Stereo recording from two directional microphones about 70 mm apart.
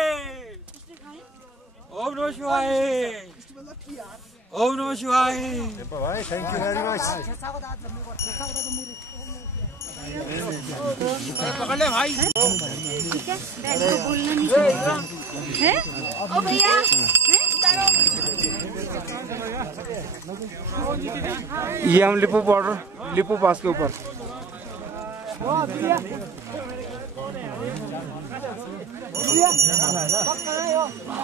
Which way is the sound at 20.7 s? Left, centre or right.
Right.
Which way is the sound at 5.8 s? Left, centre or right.
Left.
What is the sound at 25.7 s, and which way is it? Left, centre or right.
A man's voice, right.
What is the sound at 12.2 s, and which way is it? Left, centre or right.
Speech, right.